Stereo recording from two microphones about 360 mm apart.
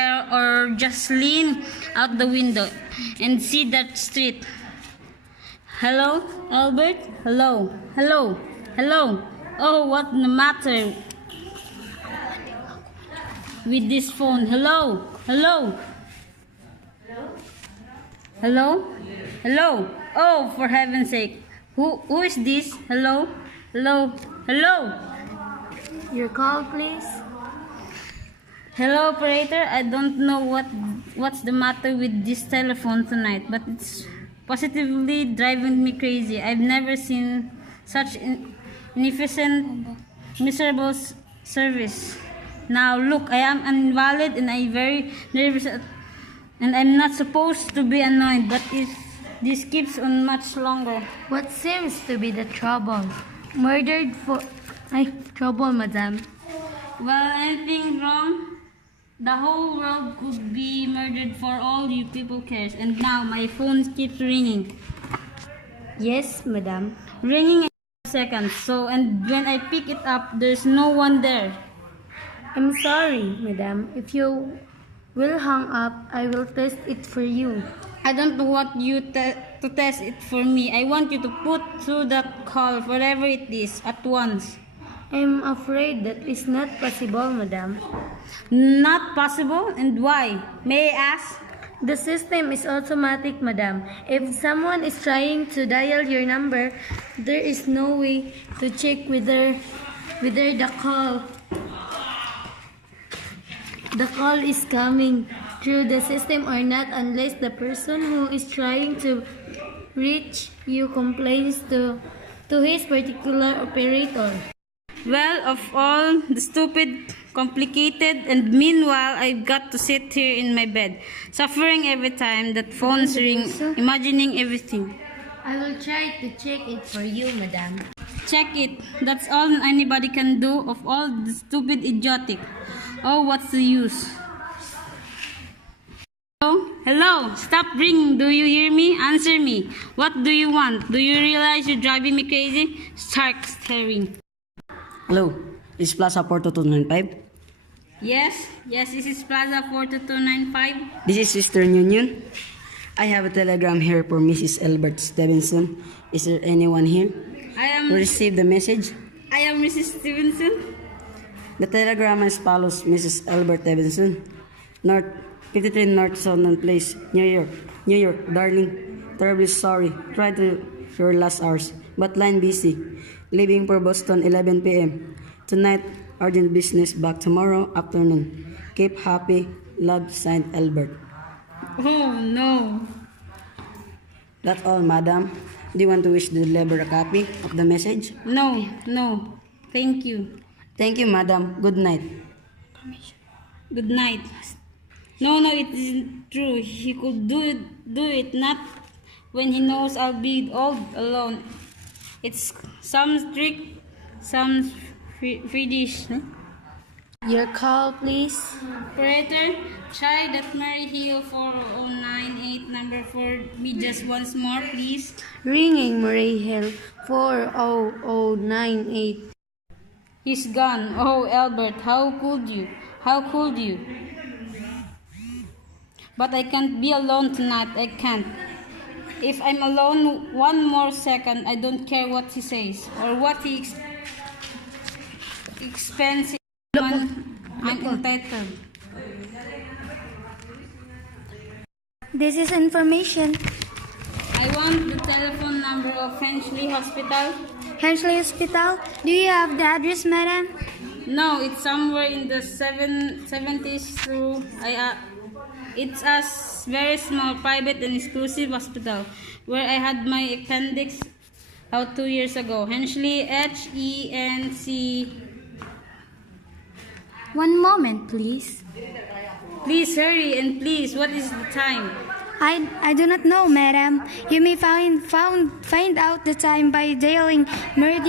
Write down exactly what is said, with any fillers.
or just lean out the window and see that street. Hello, Albert? Hello, hello, hello. Oh, what's the matter with this phone? Hello, hello, hello, hello. Oh, for heaven's sake. Who, who is this? Hello, hello, hello. Your call, please. Hello, operator. I don't know what what's the matter with this telephone tonight, but it's positively driving me crazy. I've never seen such in inefficient, miserable service. Now look, I am an invalid and I'm very nervous, and I'm not supposed to be annoyed, but if this keeps on much longer. What seems to be the trouble? Murdered for... Ay, trouble, madam. Well, anything wrong? The whole world could be murdered for all you people cares. And now my phone keeps ringing. Yes, madam. Ringing in seconds. So, and when I pick it up, there's no one there. I'm sorry, madam. If you will hang up, I will test it for you. I don't want you te to test it for me. I want you to put through that call, whatever it is, at once. I'm afraid that is not possible, madam. Not possible? And why? May I ask? The system is automatic, madam. If someone is trying to dial your number, there is no way to check whether, whether the call the call is coming through the system or not, unless the person who is trying to reach you complains to, to his particular operator. Well, of all the stupid, complicated, and meanwhile I've got to sit here in my bed, suffering every time that phones ring, imagining everything. I will try to check it for you, madam. Check it. That's all anybody can do, of all the stupid, idiotic. Oh, what's the use? Hello? Hello? Stop ringing. Do you hear me? Answer me. What do you want? Do you realize you're driving me crazy? Start staring. Hello, is Plaza four two two nine five? Yes, yes, this is Plaza four two two nine five. This is Eastern Union. I have a telegram here for Missus Albert Stevenson. Is there anyone here? I am. Received the message? I am Missus Stevenson. The telegram as follows: Missus Albert Stevenson, North fifty-three North Southern Place, New York, New York, darling. Terribly sorry. Try to your last hours, but line busy. Leaving for Boston eleven p m Tonight, urgent business, back tomorrow afternoon. Keep happy. Love, signed Albert. Oh no. That's all, madam. Do you want to wish to deliver a copy of the message? No, no. Thank you. Thank you, madam. Good night. Good night. No, no, it isn't true. He could do it, do it not when he knows I'll be all alone. It's some trick, some Swedish. Huh? Your call, please. Operator, try that Mary Hill four oh nine eight number for me just once more, please. Ringing Mary Hill four oh oh nine eight. He's gone. Oh, Albert, how could you? How could you? But I can't be alone tonight. I can't. If I'm alone one more second, I don't care what he says or what he ex expends on. I'm entitled. This is information. I want the telephone number of Hensley Hospital. Hensley Hospital? Do you have the address, madam? No, it's somewhere in the seven seventies through. I. Uh, It's a very small, private, and exclusive hospital where I had my appendix out two years ago. Hensley, H E N C. One moment, please. Please hurry, and please, what is the time? I, I do not know, madam. You may find, found, find out the time by dialing meridian.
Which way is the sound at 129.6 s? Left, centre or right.
Centre.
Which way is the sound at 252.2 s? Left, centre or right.
Right.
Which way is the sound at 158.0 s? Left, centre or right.
Right.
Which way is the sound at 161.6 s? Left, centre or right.
Centre.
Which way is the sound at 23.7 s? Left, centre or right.
Right.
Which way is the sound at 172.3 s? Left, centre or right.
Right.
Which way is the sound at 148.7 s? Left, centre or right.
Centre.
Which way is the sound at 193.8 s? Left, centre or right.
Centre.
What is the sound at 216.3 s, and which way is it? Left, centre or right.
Speech, centre.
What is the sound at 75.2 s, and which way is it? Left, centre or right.
A woman's voice, centre.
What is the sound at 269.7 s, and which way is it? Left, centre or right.
A woman's voice, centre.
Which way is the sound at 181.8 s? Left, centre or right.
Left.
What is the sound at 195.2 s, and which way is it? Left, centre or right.
Speech, centre.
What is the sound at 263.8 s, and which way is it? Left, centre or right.
Speech, centre.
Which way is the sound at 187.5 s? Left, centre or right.
Right.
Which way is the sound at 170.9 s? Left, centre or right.
Right.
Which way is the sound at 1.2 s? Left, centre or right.
Centre.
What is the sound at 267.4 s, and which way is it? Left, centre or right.
A woman's voice, centre.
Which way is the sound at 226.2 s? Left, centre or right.
Centre.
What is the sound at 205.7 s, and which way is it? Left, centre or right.
A woman's voice, left.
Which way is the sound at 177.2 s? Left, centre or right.
Right.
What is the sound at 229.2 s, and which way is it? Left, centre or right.
A woman's voice, centre.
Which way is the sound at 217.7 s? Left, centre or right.
Centre.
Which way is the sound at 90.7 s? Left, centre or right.
Centre.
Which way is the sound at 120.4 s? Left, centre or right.
Right.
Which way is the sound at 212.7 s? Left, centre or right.
Left.